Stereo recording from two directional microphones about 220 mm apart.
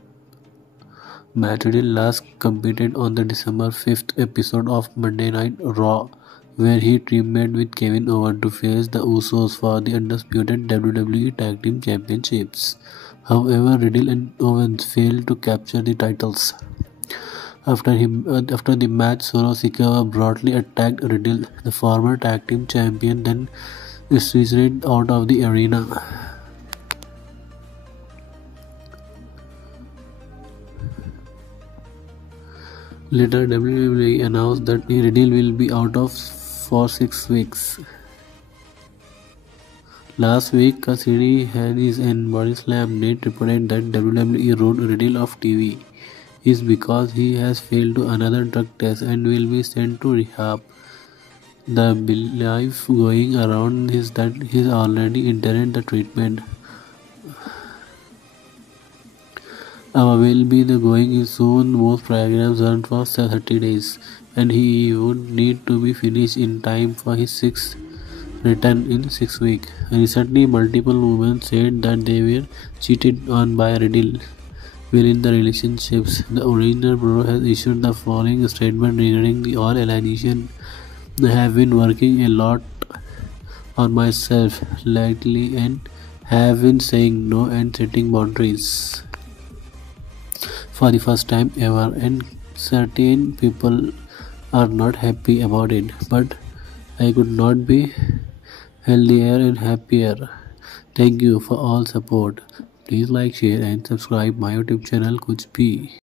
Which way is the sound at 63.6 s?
15° left (ahead or behind).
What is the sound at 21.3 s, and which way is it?
Speech, 15° left (ahead or behind).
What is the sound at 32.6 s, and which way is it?
Speech, 15° left (ahead or behind).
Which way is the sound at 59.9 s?
20° left (ahead or behind).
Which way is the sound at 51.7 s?
20° left (ahead or behind).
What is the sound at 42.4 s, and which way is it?
Speech, 20° left (ahead or behind).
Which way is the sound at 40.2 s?
20° left (ahead or behind).